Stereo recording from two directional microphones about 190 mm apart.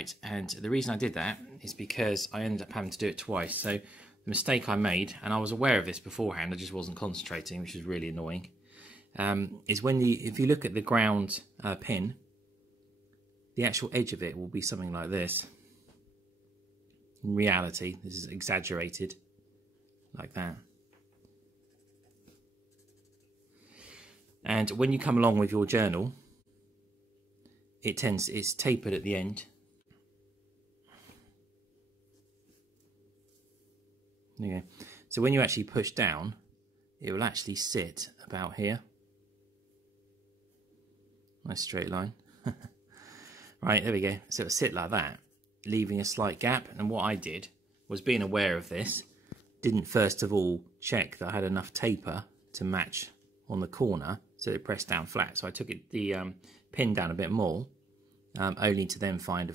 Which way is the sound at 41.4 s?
20° right (ahead or behind).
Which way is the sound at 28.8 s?
5° left (ahead or behind).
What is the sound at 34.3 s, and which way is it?
Speech, 15° right (ahead or behind).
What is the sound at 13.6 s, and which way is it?
Speech, 15° right (ahead or behind).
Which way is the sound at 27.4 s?
15° right (ahead or behind).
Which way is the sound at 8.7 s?
5° right (ahead or behind).